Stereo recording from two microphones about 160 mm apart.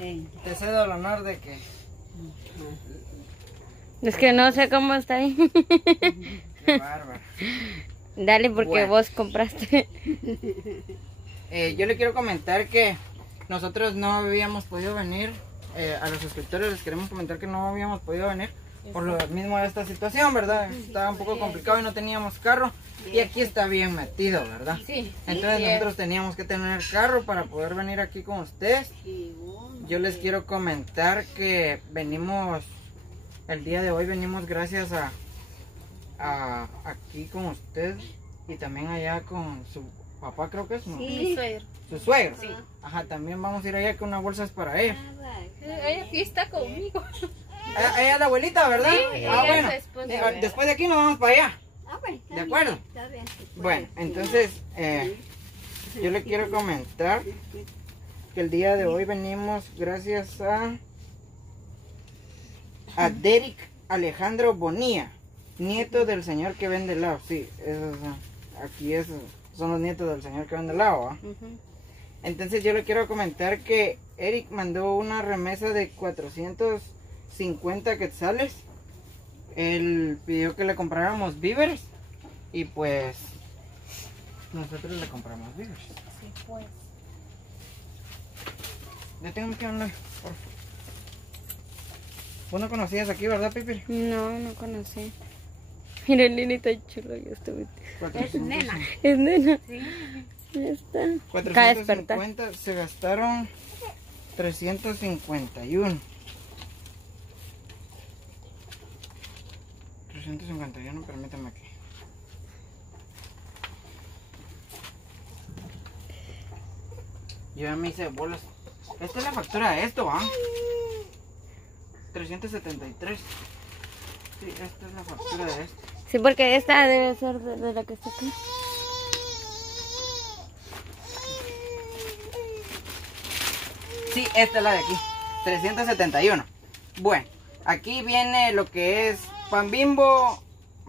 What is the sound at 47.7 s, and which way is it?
Speech, 20° right (ahead or behind).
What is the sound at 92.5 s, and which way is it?
Speech, 15° left (ahead or behind).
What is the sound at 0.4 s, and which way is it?
Speech, 30° right (ahead or behind).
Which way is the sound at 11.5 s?
Centre (ahead or behind).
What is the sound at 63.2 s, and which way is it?
Speech, 20° right (ahead or behind).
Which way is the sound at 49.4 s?
5° left (ahead or behind).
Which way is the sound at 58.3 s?
20° right (ahead or behind).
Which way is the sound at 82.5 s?
Centre (ahead or behind).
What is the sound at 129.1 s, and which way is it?
Baby cry, 50° left (ahead or behind).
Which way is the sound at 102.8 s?
20° left (ahead or behind).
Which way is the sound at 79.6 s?
25° right (ahead or behind).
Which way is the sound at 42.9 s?
25° right (ahead or behind).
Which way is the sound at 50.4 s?
45° right (ahead or behind).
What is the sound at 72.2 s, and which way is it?
Speech, 15° right (ahead or behind).